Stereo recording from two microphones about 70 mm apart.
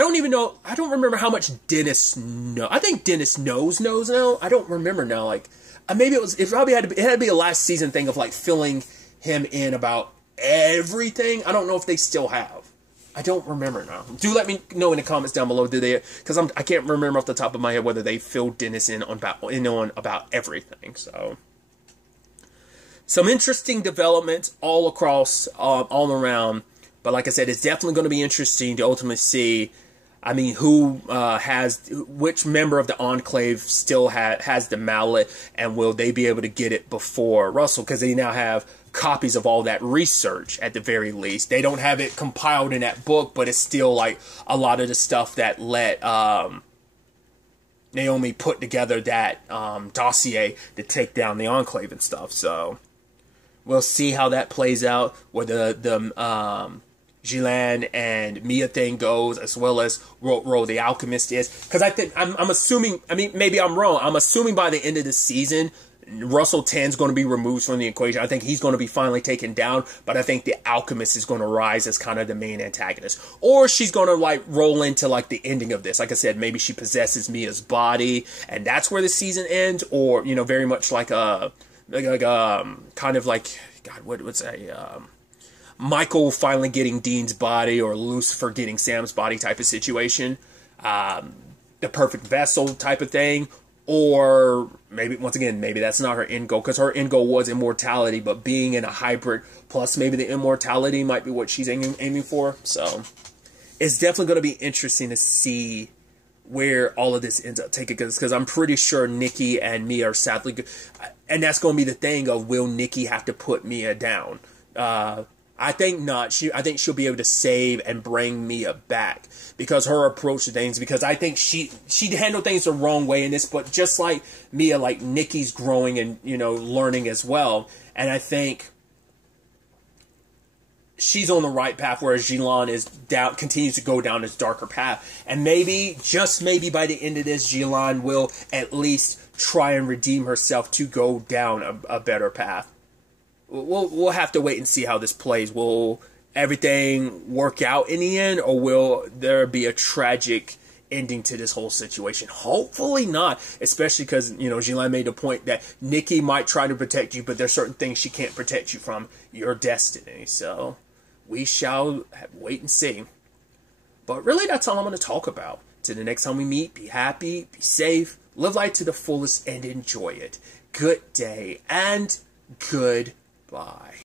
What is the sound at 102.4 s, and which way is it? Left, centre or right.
Speech, right.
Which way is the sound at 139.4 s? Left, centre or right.
Right.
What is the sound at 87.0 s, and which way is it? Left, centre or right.
Speech, centre.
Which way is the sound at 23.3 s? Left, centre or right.
Right.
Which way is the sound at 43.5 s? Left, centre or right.
Centre.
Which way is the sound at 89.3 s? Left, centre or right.
Centre.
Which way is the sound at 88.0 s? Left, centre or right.
Right.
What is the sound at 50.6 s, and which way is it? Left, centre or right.
Speech, left.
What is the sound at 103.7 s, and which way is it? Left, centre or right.
Speech, right.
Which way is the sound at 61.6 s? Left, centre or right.
Right.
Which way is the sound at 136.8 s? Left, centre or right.
Right.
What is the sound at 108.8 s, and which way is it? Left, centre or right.
Speech, right.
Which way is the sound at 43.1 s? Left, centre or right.
Centre.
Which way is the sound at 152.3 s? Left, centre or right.
Right.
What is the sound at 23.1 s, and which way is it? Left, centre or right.
Speech, centre.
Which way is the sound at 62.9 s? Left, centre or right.
Centre.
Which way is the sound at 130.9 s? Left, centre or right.
Right.